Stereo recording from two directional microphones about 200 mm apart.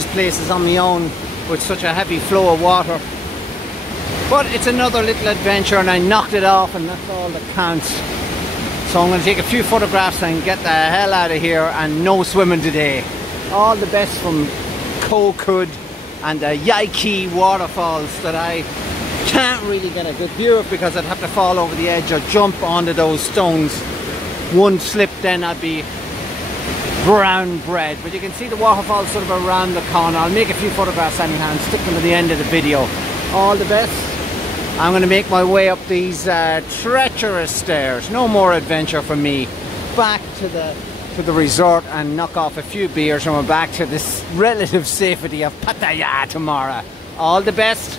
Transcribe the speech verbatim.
places on my own with such a heavy flow of water. But it's another little adventure and I knocked it off, and that's all that counts. So I'm going to take a few photographs and get the hell out of here, and no swimming today. All the best from Kokud and the Yiki waterfalls that I can't really get a good view of because I'd have to fall over the edge or jump onto those stones. One slip, then I'd be brown bread. But you can see the waterfall sort of around the corner. I'll make a few photographs anyhow and stick them at the end of the video. All the best. I'm going to make my way up these uh, treacherous stairs. No more adventure for me. Back to the to the resort and knock off a few beers, and we're back to this relative safety of Pattaya tomorrow. All the best.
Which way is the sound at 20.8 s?
5° left (ahead or behind).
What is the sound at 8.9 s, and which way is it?
Speech, centre (ahead or behind).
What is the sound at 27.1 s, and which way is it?
Speech, 10° right (ahead or behind).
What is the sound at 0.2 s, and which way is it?
Speech, 15° left (ahead or behind).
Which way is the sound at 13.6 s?
10° right (ahead or behind).